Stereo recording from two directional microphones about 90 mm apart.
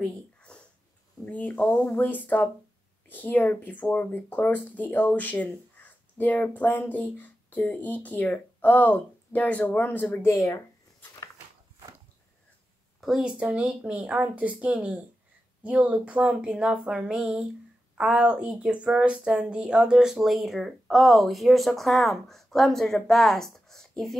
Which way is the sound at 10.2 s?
35° left (ahead or behind).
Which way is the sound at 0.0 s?
10° left (ahead or behind).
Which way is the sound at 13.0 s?
5° right (ahead or behind).